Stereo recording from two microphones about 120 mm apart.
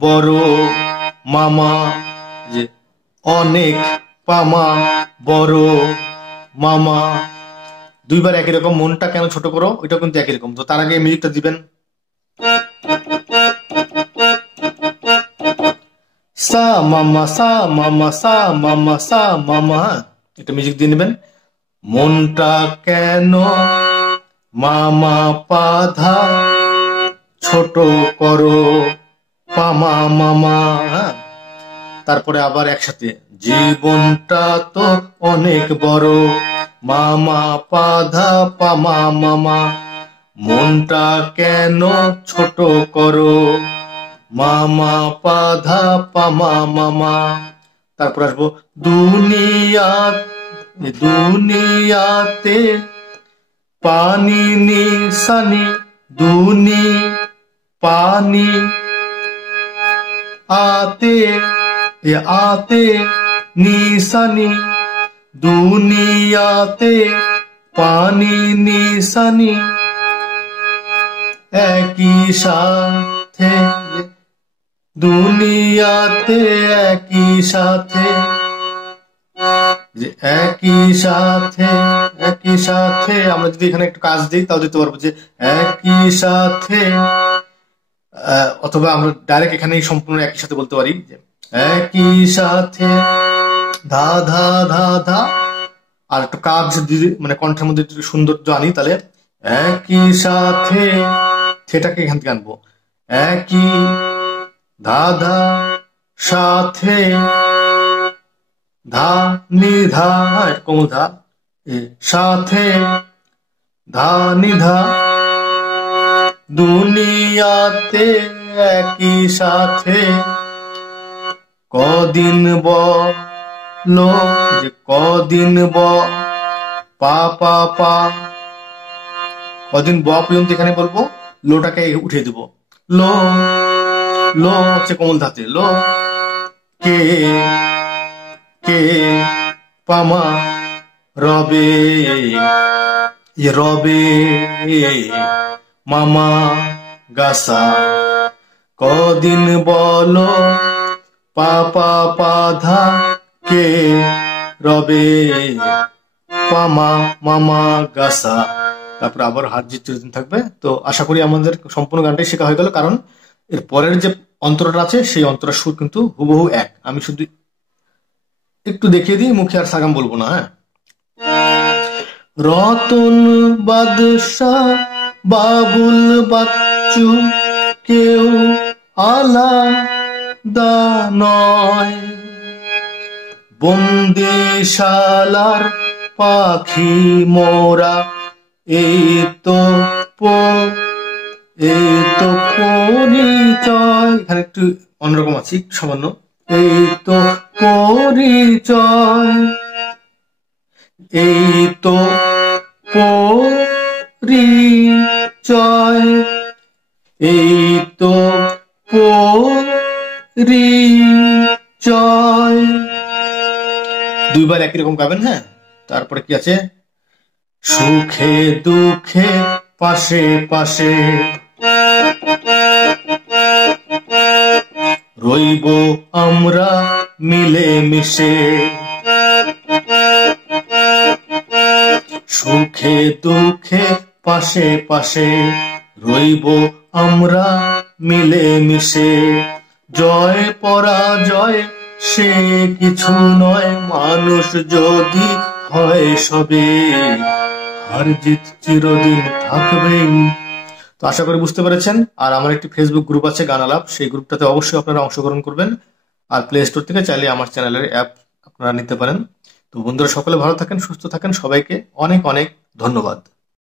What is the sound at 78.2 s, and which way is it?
Music, 10° left (ahead or behind).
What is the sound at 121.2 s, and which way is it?
Music, 25° left (ahead or behind).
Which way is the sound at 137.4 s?
50° left (ahead or behind).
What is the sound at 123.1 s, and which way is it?
Music, 10° left (ahead or behind).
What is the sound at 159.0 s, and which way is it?
A man's voice, 30° left (ahead or behind).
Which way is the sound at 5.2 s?
40° left (ahead or behind).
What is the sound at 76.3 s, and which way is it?
Music, 30° left (ahead or behind).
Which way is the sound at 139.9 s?
30° left (ahead or behind).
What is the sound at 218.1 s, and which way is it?
Mantra, 25° left (ahead or behind).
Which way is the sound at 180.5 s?
25° left (ahead or behind).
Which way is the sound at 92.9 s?
15° left (ahead or behind).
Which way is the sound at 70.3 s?
10° left (ahead or behind).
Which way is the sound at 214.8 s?
40° left (ahead or behind).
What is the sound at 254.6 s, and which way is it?
Speech, 35° left (ahead or behind).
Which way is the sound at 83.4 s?
30° left (ahead or behind).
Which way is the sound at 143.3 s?
30° left (ahead or behind).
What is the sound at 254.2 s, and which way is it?
Speech, 20° left (ahead or behind).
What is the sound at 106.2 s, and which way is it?
Organ, 25° left (ahead or behind).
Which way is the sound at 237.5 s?
15° left (ahead or behind).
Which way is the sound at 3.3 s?
35° left (ahead or behind).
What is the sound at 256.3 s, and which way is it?
Speech, 25° left (ahead or behind).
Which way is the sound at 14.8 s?
45° left (ahead or behind).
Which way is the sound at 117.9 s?
30° left (ahead or behind).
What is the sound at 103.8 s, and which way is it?
Music, 15° left (ahead or behind).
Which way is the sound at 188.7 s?
30° left (ahead or behind).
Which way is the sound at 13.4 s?
45° left (ahead or behind).